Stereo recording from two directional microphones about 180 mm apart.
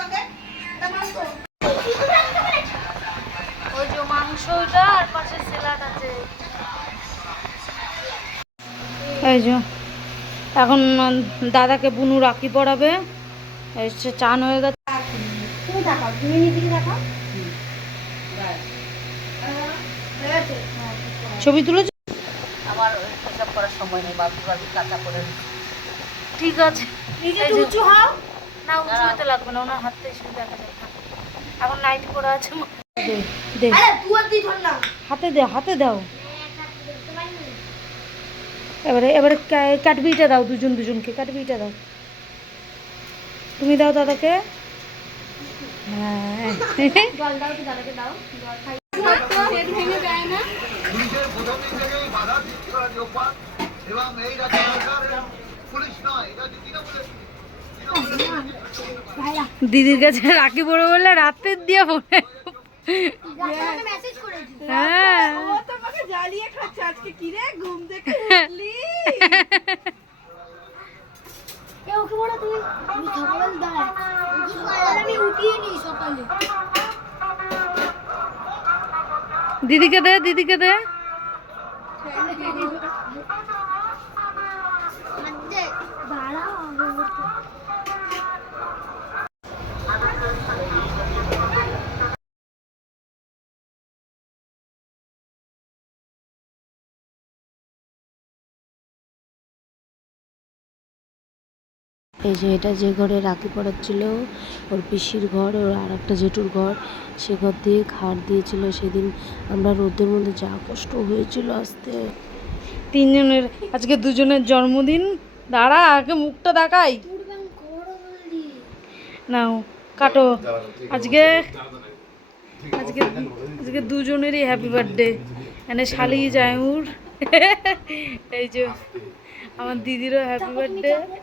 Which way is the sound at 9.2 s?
5° left (ahead or behind).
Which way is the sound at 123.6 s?
10° left (ahead or behind).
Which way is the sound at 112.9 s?
5° left (ahead or behind).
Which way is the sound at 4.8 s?
5° left (ahead or behind).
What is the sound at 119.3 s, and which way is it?
A woman's voice, centre (ahead or behind).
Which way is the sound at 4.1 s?
5° left (ahead or behind).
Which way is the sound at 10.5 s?
10° left (ahead or behind).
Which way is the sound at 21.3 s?
Centre (ahead or behind).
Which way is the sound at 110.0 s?
35° left (ahead or behind).